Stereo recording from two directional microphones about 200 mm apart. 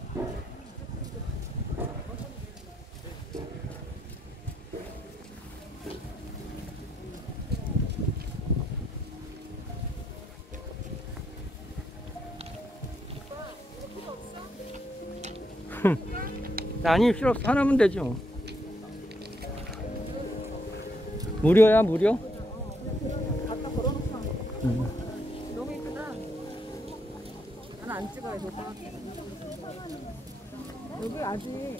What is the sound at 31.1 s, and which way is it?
Speech, 20° left (ahead or behind).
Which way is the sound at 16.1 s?
45° right (ahead or behind).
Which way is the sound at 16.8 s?
Centre (ahead or behind).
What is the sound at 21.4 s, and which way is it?
Speech, 10° left (ahead or behind).